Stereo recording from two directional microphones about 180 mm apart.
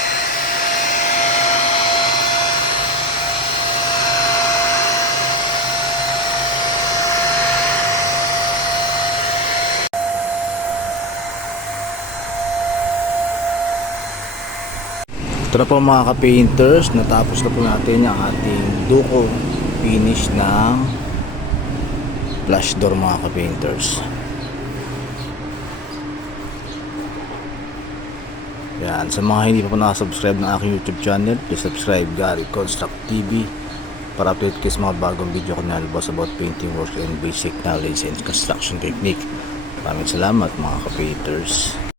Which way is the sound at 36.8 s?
30° left (ahead or behind).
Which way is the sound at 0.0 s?
50° left (ahead or behind).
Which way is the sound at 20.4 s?
35° left (ahead or behind).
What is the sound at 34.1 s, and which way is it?
Speech, 25° left (ahead or behind).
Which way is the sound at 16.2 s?
45° left (ahead or behind).